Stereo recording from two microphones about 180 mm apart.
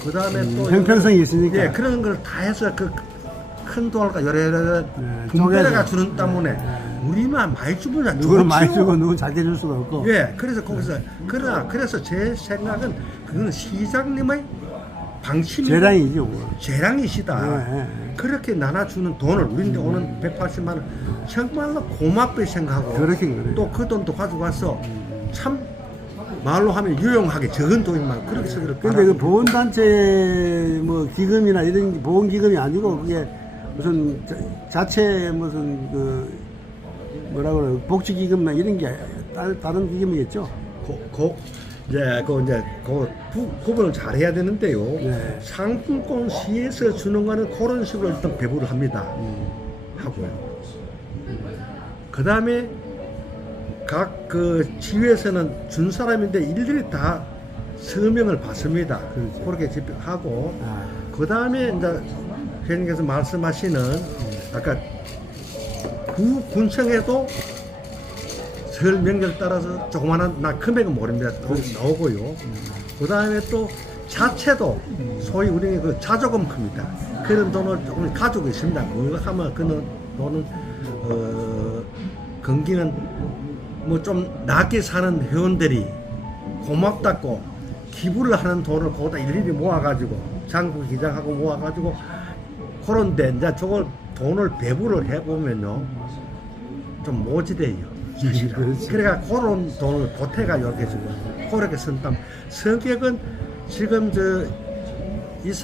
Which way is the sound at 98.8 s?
Centre (ahead or behind).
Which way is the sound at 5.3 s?
15° right (ahead or behind).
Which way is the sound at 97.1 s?
5° right (ahead or behind).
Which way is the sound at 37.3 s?
15° right (ahead or behind).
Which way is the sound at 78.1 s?
Centre (ahead or behind).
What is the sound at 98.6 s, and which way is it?
Speech, 20° right (ahead or behind).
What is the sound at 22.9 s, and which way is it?
Speech, 10° right (ahead or behind).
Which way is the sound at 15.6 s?
10° right (ahead or behind).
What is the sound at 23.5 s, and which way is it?
Speech, centre (ahead or behind).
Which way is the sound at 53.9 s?
Centre (ahead or behind).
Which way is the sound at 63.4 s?
Centre (ahead or behind).